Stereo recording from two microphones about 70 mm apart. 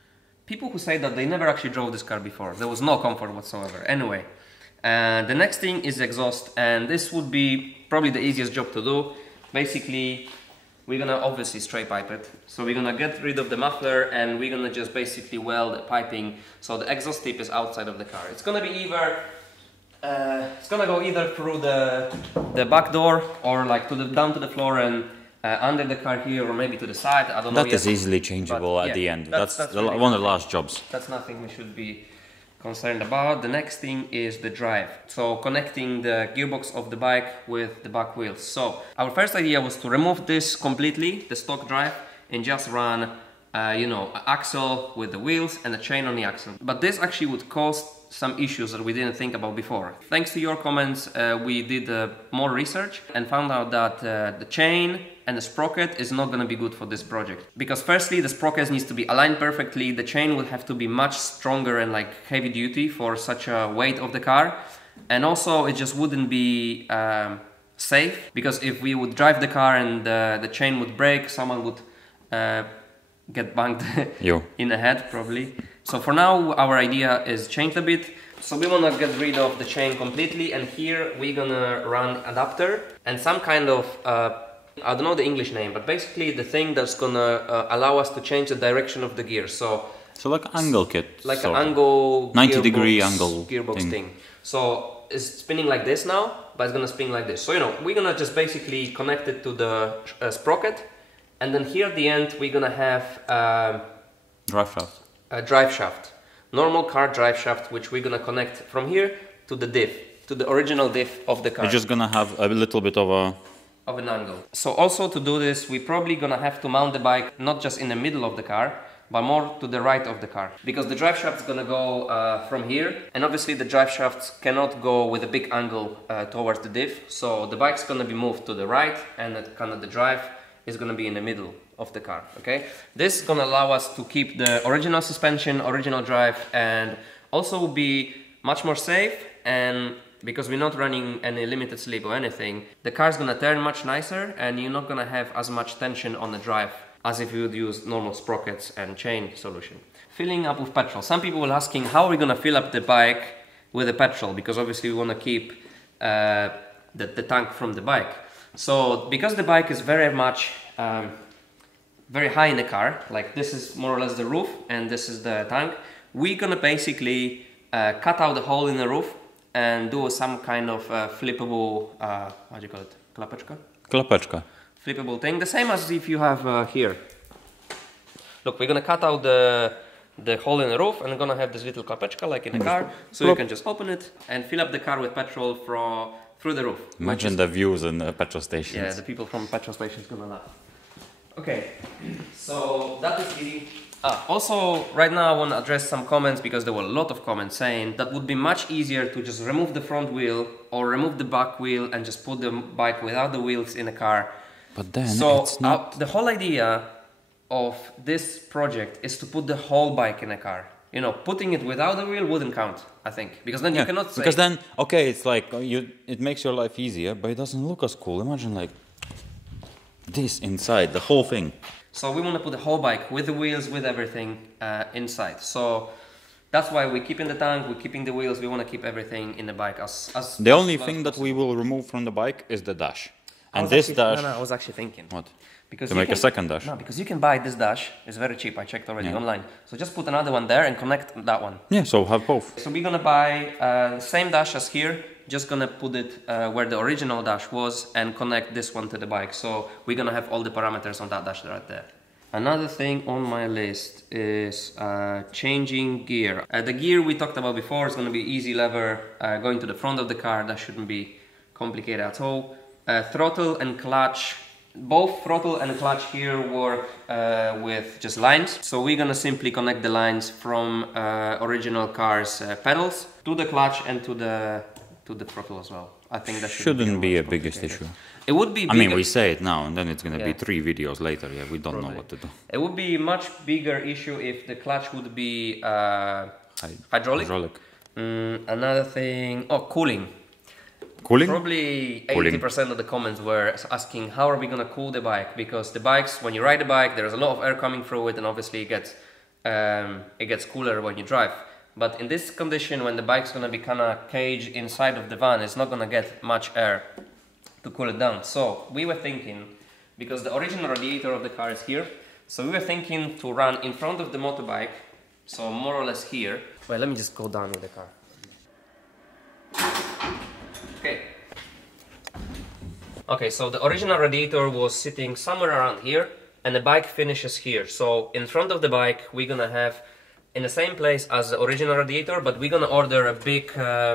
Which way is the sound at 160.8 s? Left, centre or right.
Left.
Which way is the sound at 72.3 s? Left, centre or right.
Centre.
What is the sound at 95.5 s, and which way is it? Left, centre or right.
Speech, centre.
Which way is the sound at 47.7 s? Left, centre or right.
Centre.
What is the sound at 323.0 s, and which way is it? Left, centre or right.
Speech, centre.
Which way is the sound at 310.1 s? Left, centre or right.
Centre.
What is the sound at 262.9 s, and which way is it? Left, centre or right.
Speech, centre.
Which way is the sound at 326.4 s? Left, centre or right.
Left.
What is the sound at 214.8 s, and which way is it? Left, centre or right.
A man's voice, centre.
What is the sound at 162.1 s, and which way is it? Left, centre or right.
Speech, centre.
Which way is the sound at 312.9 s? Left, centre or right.
Centre.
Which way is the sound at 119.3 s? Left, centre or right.
Centre.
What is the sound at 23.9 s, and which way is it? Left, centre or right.
Speech, left.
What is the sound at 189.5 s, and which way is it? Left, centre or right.
Speech, right.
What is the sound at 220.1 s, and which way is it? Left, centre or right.
A man's voice, centre.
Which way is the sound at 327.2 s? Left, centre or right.
Centre.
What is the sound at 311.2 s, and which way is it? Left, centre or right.
Speech, centre.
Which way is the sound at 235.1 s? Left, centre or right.
Centre.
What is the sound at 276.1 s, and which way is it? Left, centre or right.
Speech, centre.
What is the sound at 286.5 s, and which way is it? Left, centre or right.
Speech, centre.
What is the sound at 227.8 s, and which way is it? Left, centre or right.
A man's voice, centre.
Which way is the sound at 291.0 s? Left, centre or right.
Centre.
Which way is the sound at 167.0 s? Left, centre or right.
Centre.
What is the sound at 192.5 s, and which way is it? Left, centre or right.
Speech, centre.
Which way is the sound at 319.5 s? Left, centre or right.
Centre.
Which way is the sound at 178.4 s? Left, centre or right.
Centre.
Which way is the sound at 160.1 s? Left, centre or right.
Centre.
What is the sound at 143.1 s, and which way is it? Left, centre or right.
Speech, centre.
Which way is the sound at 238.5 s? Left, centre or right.
Centre.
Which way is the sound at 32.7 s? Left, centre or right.
Centre.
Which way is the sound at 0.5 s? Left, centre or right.
Centre.